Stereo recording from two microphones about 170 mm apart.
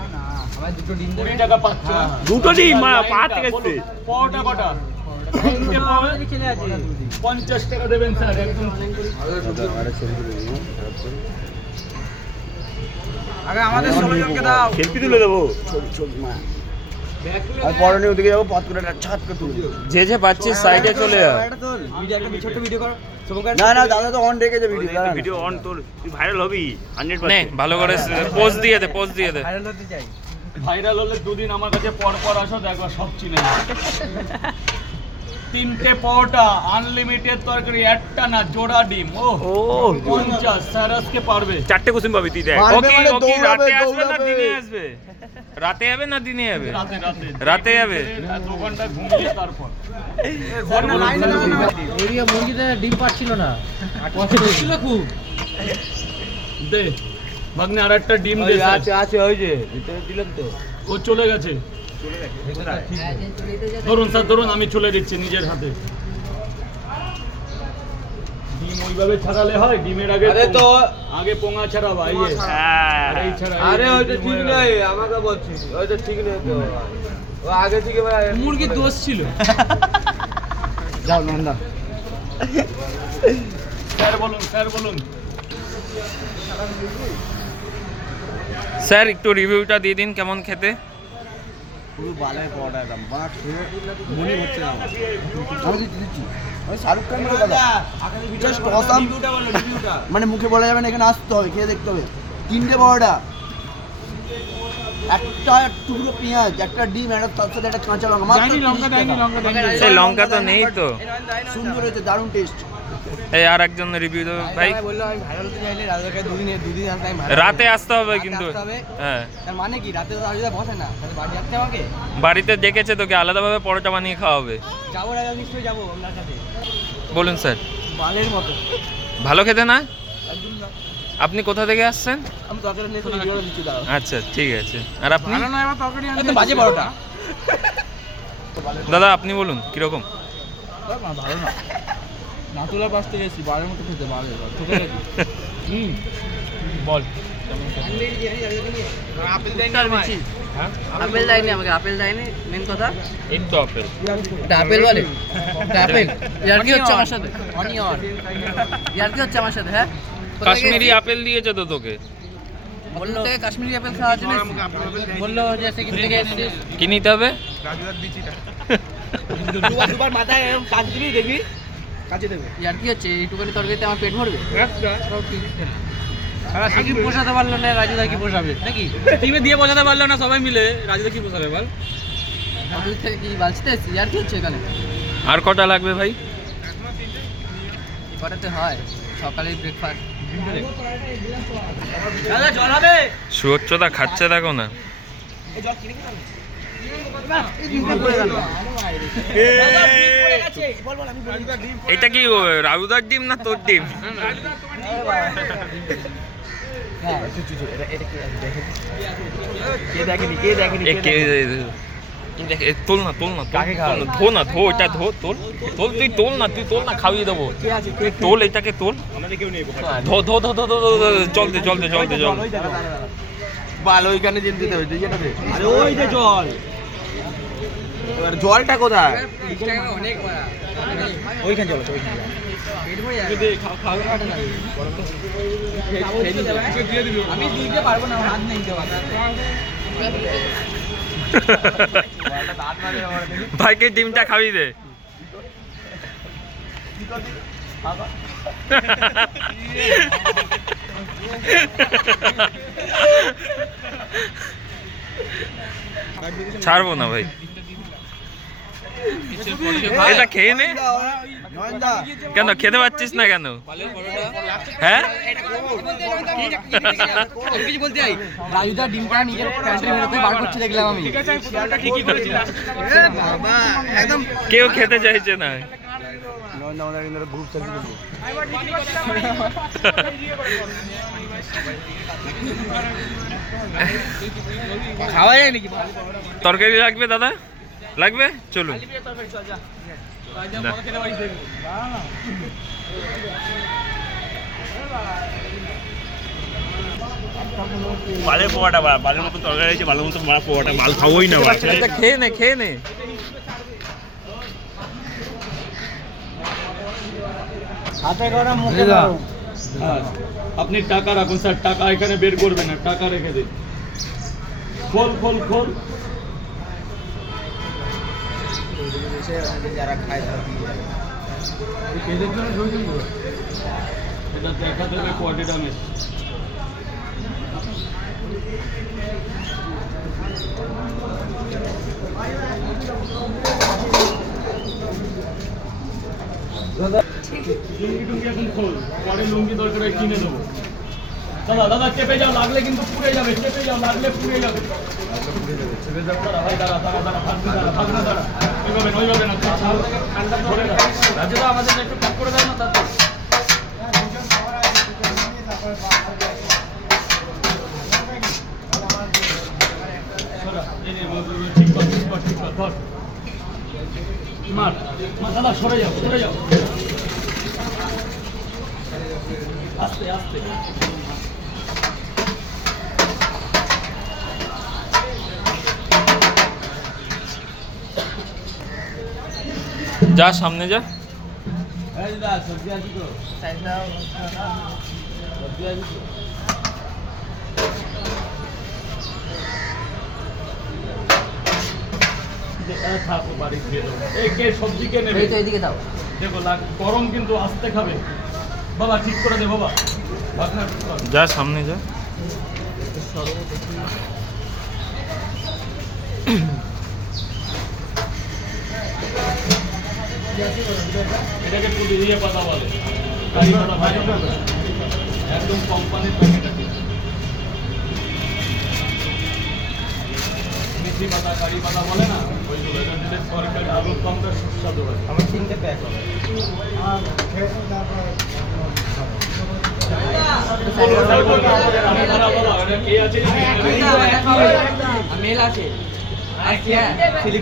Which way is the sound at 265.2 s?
65° left (ahead or behind).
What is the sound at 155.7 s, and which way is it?
A man's voice, 70° left (ahead or behind).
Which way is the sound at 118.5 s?
20° left (ahead or behind).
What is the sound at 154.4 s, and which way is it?
A man's voice, 75° left (ahead or behind).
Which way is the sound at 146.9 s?
25° right (ahead or behind).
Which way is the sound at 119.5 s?
25° left (ahead or behind).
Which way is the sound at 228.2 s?
25° left (ahead or behind).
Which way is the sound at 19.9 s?
20° left (ahead or behind).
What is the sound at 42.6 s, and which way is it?
A man's voice, 15° left (ahead or behind).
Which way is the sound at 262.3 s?
5° left (ahead or behind).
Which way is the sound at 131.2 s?
Centre (ahead or behind).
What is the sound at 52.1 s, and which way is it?
Speech, 25° left (ahead or behind).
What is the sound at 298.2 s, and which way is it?
Speech, 15° left (ahead or behind).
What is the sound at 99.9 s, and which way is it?
A man's voice, 25° left (ahead or behind).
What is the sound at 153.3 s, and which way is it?
Speech, 20° right (ahead or behind).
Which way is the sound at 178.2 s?
5° left (ahead or behind).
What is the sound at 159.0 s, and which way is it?
A man's voice, 15° left (ahead or behind).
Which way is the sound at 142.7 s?
40° left (ahead or behind).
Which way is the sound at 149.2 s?
20° right (ahead or behind).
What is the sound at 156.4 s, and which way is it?
Speech, 90° left.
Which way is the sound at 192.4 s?
90° left.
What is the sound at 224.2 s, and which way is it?
Speech, 30° left (ahead or behind).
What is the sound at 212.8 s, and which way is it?
Speech, 10° left (ahead or behind).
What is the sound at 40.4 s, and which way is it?
A man's voice, 20° left (ahead or behind).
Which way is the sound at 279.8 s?
Centre (ahead or behind).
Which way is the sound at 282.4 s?
35° left (ahead or behind).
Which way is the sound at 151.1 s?
15° left (ahead or behind).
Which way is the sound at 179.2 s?
90° left.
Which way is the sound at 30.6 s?
30° left (ahead or behind).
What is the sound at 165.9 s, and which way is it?
A man's voice, 40° left (ahead or behind).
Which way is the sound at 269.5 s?
15° left (ahead or behind).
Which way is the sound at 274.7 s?
10° left (ahead or behind).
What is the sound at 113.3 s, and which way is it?
Speech, 5° left (ahead or behind).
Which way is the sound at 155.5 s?
50° left (ahead or behind).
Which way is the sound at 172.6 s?
25° left (ahead or behind).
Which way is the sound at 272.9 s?
90° left.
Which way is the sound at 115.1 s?
20° left (ahead or behind).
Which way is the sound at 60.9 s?
30° left (ahead or behind).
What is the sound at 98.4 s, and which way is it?
A man's voice, 30° left (ahead or behind).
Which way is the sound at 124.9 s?
25° left (ahead or behind).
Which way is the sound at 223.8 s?
50° left (ahead or behind).